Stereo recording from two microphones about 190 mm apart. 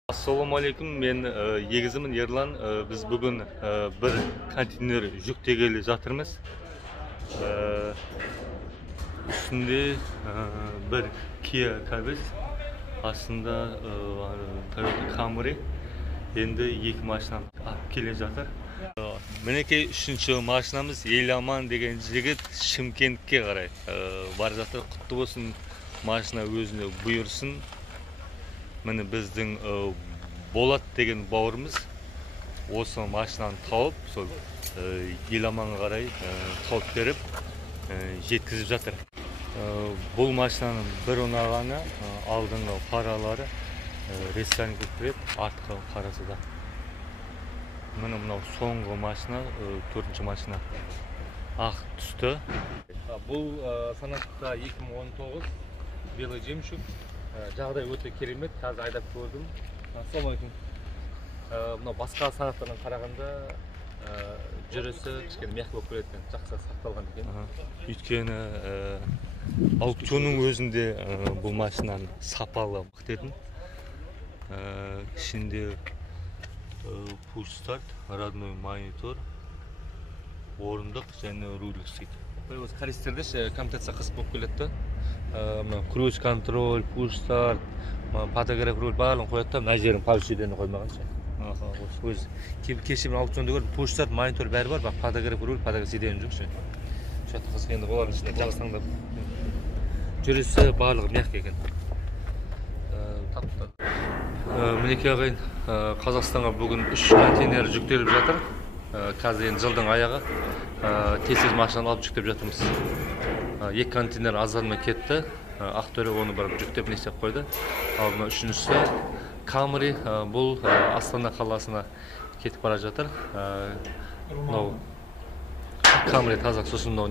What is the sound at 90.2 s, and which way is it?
Speech, 25° right (ahead or behind).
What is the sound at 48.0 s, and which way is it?
Speech, 5° right (ahead or behind).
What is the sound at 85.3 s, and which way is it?
Speech, 20° right (ahead or behind).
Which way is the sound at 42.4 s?
5° right (ahead or behind).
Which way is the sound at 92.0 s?
20° right (ahead or behind).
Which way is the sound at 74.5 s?
Centre (ahead or behind).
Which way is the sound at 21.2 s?
Centre (ahead or behind).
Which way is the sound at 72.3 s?
15° right (ahead or behind).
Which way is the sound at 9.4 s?
10° right (ahead or behind).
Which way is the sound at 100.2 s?
65° right (ahead or behind).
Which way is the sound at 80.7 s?
Centre (ahead or behind).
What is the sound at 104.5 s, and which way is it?
Speech, centre (ahead or behind).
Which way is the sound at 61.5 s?
5° left (ahead or behind).